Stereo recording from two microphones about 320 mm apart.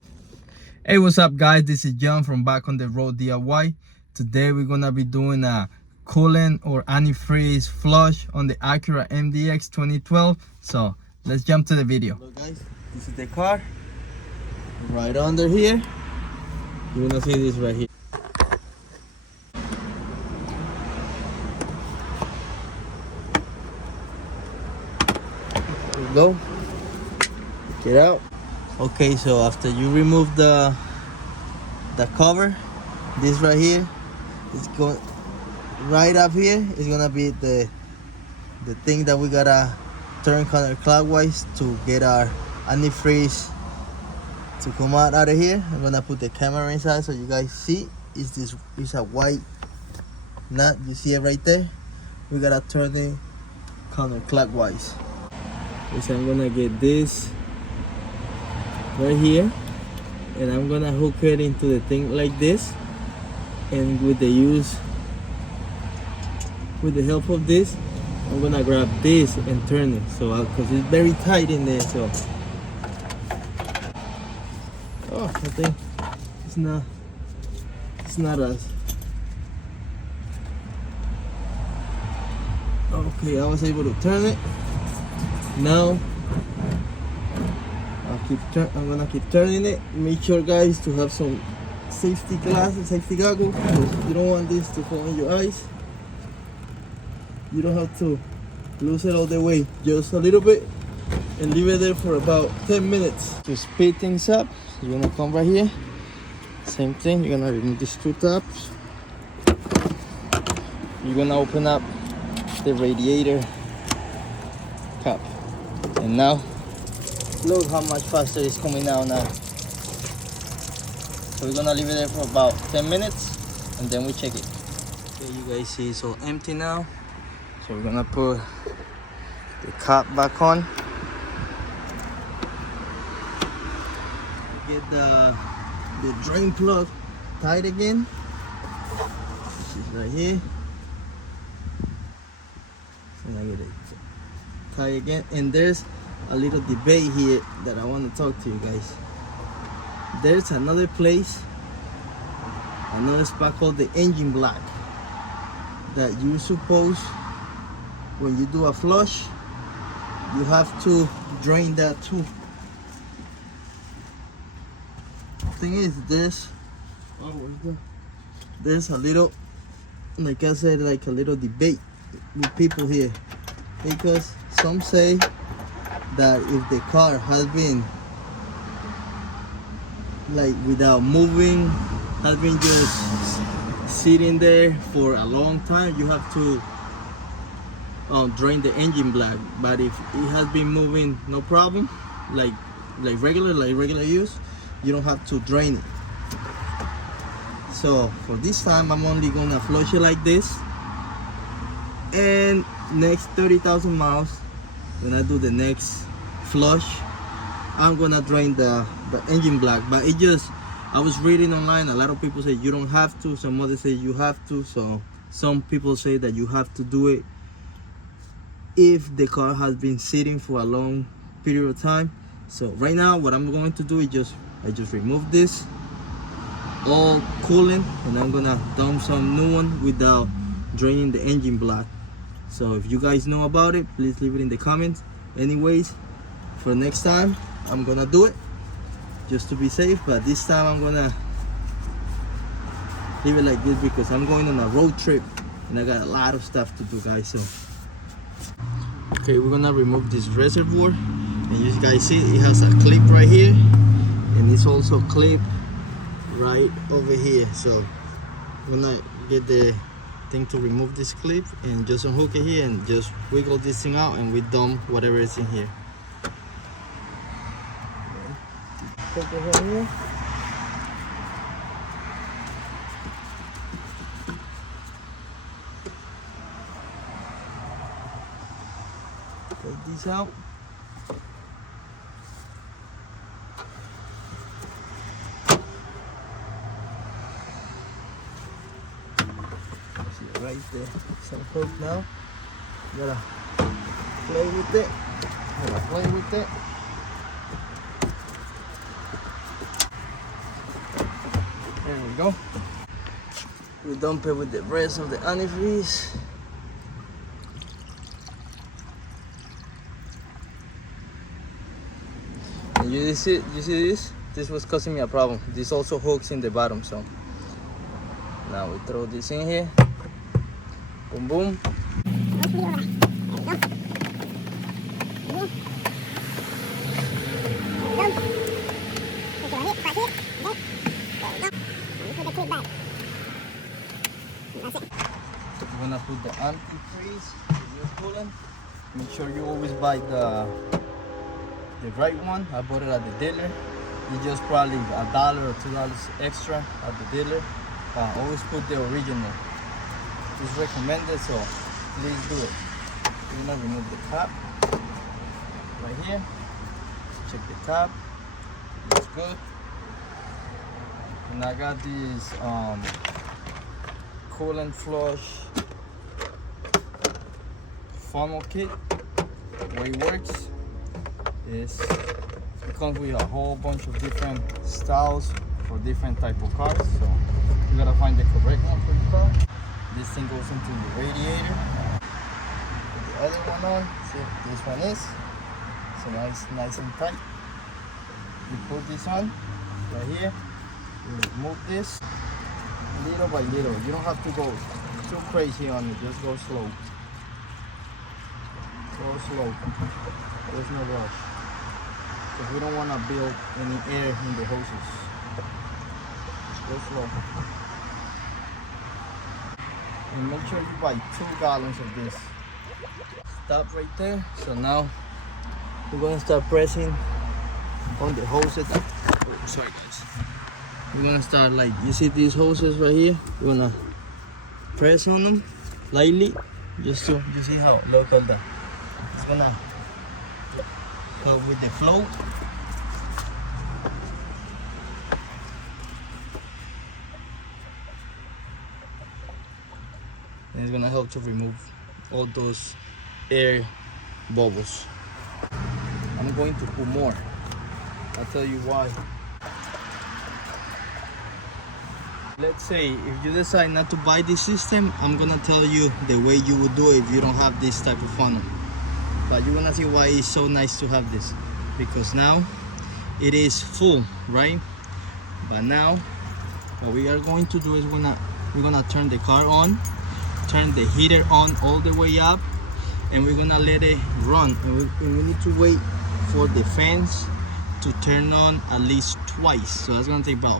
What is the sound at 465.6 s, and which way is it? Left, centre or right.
Speech, right.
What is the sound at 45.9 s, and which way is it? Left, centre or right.
Speech, right.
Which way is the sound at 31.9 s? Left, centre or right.
Right.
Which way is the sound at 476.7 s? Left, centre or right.
Centre.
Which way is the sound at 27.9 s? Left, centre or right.
Right.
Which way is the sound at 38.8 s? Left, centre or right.
Right.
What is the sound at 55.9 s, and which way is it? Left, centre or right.
Speech, centre.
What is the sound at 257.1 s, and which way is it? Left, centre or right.
Speech, right.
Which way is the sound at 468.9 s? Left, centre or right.
Centre.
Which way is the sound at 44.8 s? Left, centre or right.
Right.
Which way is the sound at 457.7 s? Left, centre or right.
Right.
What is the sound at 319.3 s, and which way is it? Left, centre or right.
Speech, centre.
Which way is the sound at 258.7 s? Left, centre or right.
Centre.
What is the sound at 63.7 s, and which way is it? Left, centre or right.
Speech, centre.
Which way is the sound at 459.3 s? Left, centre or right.
Right.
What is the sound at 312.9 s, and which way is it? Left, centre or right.
Speech, centre.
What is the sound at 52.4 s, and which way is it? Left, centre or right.
Speech, centre.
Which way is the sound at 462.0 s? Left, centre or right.
Right.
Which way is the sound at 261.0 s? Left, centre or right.
Right.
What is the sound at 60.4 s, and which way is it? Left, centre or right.
Speech, centre.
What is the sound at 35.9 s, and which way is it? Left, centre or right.
Speech, right.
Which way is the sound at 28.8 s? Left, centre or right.
Centre.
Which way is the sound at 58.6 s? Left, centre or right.
Centre.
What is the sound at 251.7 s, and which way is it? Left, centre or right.
Speech, right.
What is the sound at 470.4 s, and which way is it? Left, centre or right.
Speech, centre.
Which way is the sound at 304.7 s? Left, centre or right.
Centre.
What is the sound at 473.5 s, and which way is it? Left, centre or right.
Speech, right.